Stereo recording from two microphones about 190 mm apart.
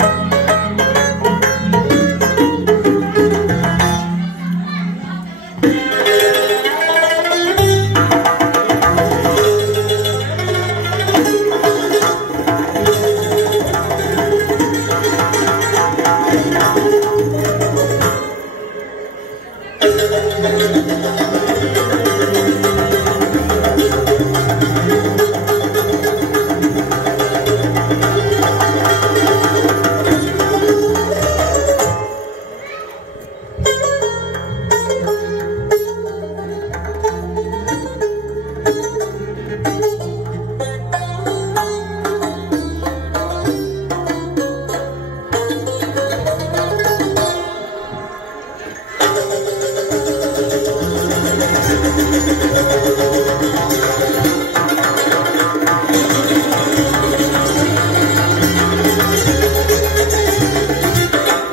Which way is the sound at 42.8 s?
30° right (ahead or behind).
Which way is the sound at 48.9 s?
40° left (ahead or behind).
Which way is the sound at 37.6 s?
55° left (ahead or behind).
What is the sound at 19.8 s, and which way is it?
Music, 40° left (ahead or behind).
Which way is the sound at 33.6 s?
45° left (ahead or behind).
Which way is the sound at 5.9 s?
40° left (ahead or behind).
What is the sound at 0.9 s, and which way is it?
Music, 40° left (ahead or behind).